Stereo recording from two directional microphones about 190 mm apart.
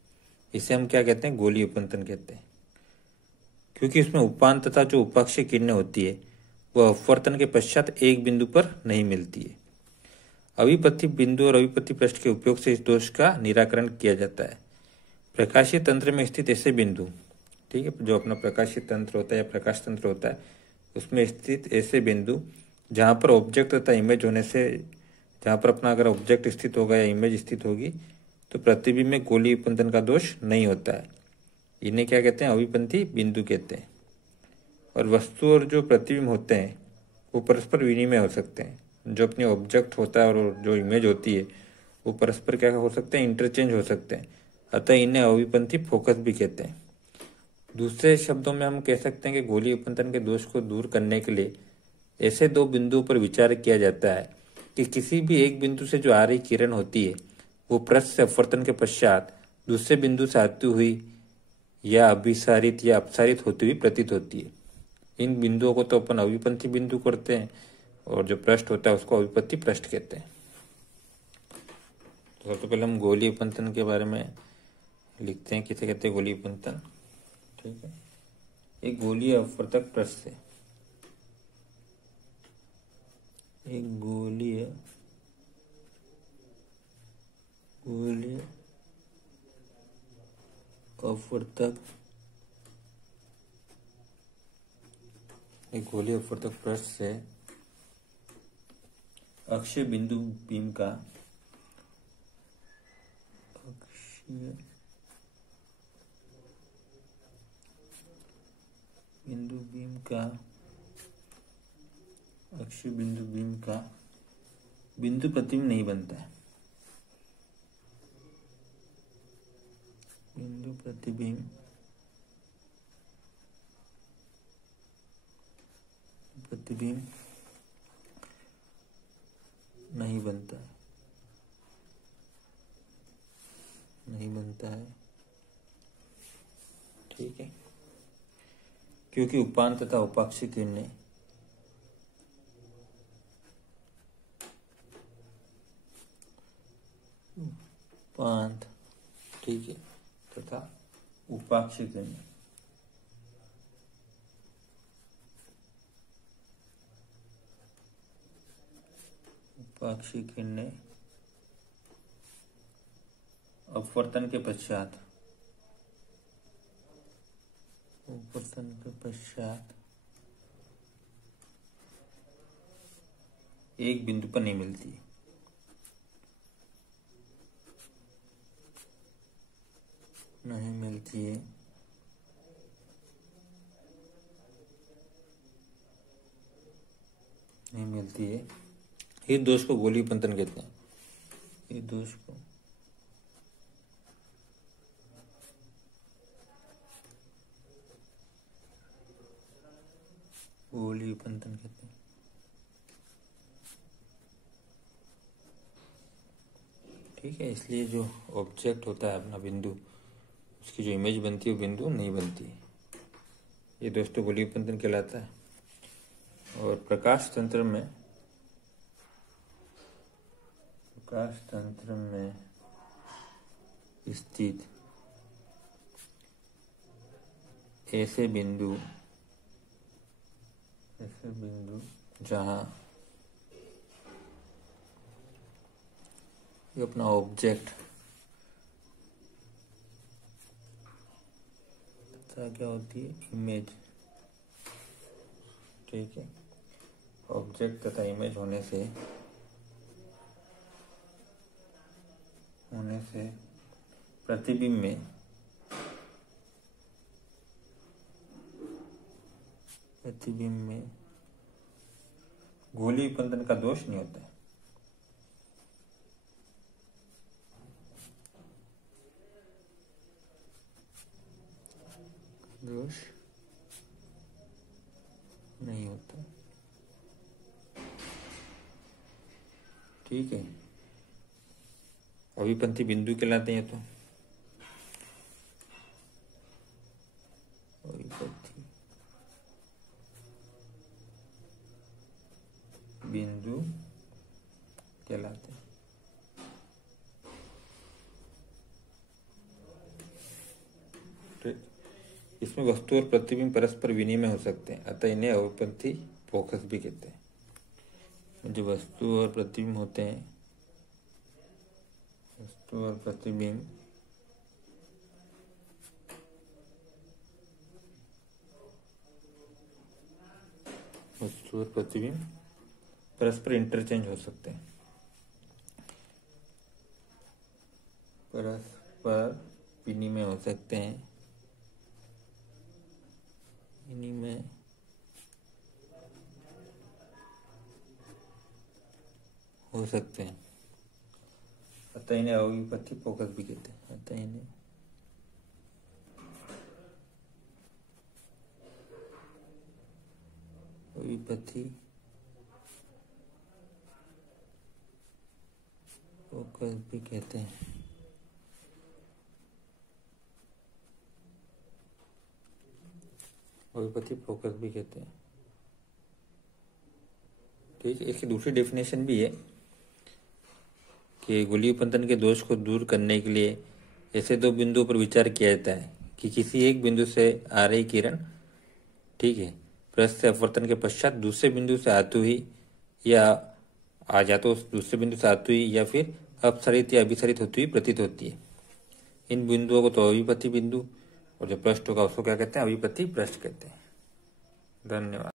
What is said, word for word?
इसे हम क्या कहते हैं, गोलीय उपंतन कहते हैं, क्योंकि इसमें उपांत तथा जो उपाक्षीय किरणें होती है वह अपवर्तन के पश्चात एक बिंदु पर नहीं मिलती है। अविपत्ति बिंदु और अविपत्ति पृष्ठ के उपयोग से इस दोष का निराकरण किया जाता है। प्रकाशीय तंत्र में स्थित ऐसे बिंदु, ठीक है, जो अपना प्रकाशीय तंत्र होता है या प्रकाश तंत्र होता है, उसमें स्थित ऐसे बिंदु जहां पर ऑब्जेक्ट तथा इमेज होने से, जहां पर अपना अगर ऑब्जेक्ट स्थित होगा या इमेज स्थित होगी तो प्रतिबिंब में गोलीय उपंतन का दोष नहीं होता है। इन्हें क्या कहते हैं, अविपंथी बिंदु कहते हैं। और वस्तु और जो प्रतिबिंब होते हैं वो परस्पर विनिमय हो सकते हैं। जो अपनी ऑब्जेक्ट होता है और जो इमेज होती है वो परस्पर क्या हो सकते हैं, इंटरचेंज हो सकते हैं, अतः इन्हें अविपंथी फोकस भी कहते हैं। दूसरे शब्दों में हम कह सकते हैं कि गोलीय उपंतन के दोष को दूर करने के लिए ऐसे दो बिंदुओं पर विचार किया जाता है कि किसी भी एक बिंदु से जो आ रही किरण होती है वो पृष्ठ से अपवर्तन के पश्चात दूसरे बिंदु से आती हुई या अभिसारित या अपसारित होती हुई प्रतीत होती है। इन बिंदुओं को तो अपन अविपंथी बिंदु करते हैं और जो पृष्ठ होता है उसको अविपत्ति पृष्ठ कहते हैं। तो सबसे पहले हम गोलीय उपंतन के बारे में लिखते हैं, किसे कहते हैं गोलीय उपंतन। ठीक है, एक गोलीय अपवर्तक पृष्ठ से एक गोलीय गोलीय अपवर्तक एक गोलीय अपवर्तक पृष्ठ से अक्षीय बिंदु बीम का अक्षीय बिंदु बीम का अक्षीय बिंदु बीम का बिंदु प्रतिबिंब नहीं बनता है। बिंदु प्रतिबिंब प्रतिबिंब नहीं बनता है नहीं बनता है ठीक है, क्योंकि उपांत तथा उपाक्षीय किरणें उपांत ठीक है तथा उपाक्षीय किरणें उपाक्षीय किरणें अपवर्तन के पश्चात अपवर्तन के पश्चात एक बिंदु पर नहीं मिलती। नहीं मिलती है नहीं मिलती है ये दोष को गोलीय उपंतन कहते हैं। ये दोष को गोलीय उपंतन कहते हैं। ठीक है। इसलिए जो ऑब्जेक्ट होता है अपना बिंदु, उसकी जो इमेज बनती है वो बिंदु नहीं बनती। ये दोस्तों गोलीय रूपांतरण कहलाता है। और प्रकाश तंत्र में प्रकाश तंत्र में स्थित ऐसे बिंदु ऐसे बिंदु जहां ये अपना ऑब्जेक्ट क्या होती है, इमेज। ठीक है। ऑब्जेक्ट तथा इमेज होने से होने से प्रतिबिंब में प्रतिबिंब में गोलीय रूपांतरण का दोष नहीं होता है। दोष नहीं होता। ठीक है। अभिपंथी बिंदु कहलाते हैं तो अभिपंथी बिंदु कहलाते हैं। इसमें वस्तु और प्रतिबिंब परस्पर विनिमय हो सकते हैं, अतः इन्हें अभिपंथी फोकस भी कहते हैं। जो वस्तु और प्रतिबिंब होते हैं, वस्तु और प्रतिबिंब वस्तु और प्रतिबिंब परस्पर इंटरचेंज हो सकते हैं, परस्पर विनिमय हो सकते हैं, विनिमय हो सकते हैं, अतः इन्हें अभिपंथी फोकस भी कहते हैं। अतः इन्हें अभिपंथी फोकस भी कहते हैं। अभिपंथी फोकस भी कहते हैं। ठीक है। इसकी दूसरी डेफिनेशन भी है कि गोलीय रूपांतरण के दोष को दूर करने के लिए ऐसे दो बिंदुओं पर विचार किया जाता है कि किसी एक बिंदु से आ रही किरण, ठीक है, पृष्ठ से अपवर्तन के पश्चात दूसरे बिंदु से आती हुई या आ जा तो दूसरे बिंदु से आती हुई या फिर अपसरित या अभिसरित होती हुई प्रतीत होती है। इन बिंदुओं को तो अभिपंथी बिंदु और जो पृष्ठ होगा उसको क्या कहते हैं, अभिपंथी पृष्ठ कहते हैं। धन्यवाद।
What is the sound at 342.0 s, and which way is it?
Speech, 50° right (ahead or behind).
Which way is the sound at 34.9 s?
45° right (ahead or behind).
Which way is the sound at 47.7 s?
30° right (ahead or behind).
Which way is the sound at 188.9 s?
40° right (ahead or behind).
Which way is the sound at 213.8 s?
40° right (ahead or behind).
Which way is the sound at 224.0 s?
50° right (ahead or behind).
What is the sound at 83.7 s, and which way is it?
A man's voice, 45° right (ahead or behind).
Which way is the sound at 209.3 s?
30° right (ahead or behind).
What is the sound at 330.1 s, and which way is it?
Speech, 50° right (ahead or behind).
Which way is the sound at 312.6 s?
50° right (ahead or behind).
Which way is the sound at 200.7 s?
45° right (ahead or behind).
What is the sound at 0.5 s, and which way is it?
A man's voice, 30° right (ahead or behind).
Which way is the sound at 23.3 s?
45° right (ahead or behind).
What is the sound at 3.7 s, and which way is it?
A man's voice, 40° right (ahead or behind).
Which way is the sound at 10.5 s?
40° right (ahead or behind).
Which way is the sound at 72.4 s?
40° right (ahead or behind).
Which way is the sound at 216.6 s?
50° right (ahead or behind).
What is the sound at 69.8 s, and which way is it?
Speech, 25° right (ahead or behind).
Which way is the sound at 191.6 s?
45° right (ahead or behind).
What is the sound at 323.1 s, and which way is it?
Speech, 45° right (ahead or behind).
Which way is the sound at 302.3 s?
40° right (ahead or behind).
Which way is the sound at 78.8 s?
45° right (ahead or behind).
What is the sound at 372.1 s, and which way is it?
A man's voice, 30° right (ahead or behind).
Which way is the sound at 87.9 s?
45° right (ahead or behind).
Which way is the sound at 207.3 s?
45° right (ahead or behind).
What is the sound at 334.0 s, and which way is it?
Speech, 50° right (ahead or behind).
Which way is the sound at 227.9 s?
45° right (ahead or behind).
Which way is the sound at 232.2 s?
50° right (ahead or behind).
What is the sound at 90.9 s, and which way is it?
A man's voice, 45° right (ahead or behind).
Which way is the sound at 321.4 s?
30° right (ahead or behind).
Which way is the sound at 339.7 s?
45° right (ahead or behind).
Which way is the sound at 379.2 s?
25° right (ahead or behind).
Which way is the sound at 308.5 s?
50° right (ahead or behind).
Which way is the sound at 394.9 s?
10° right (ahead or behind).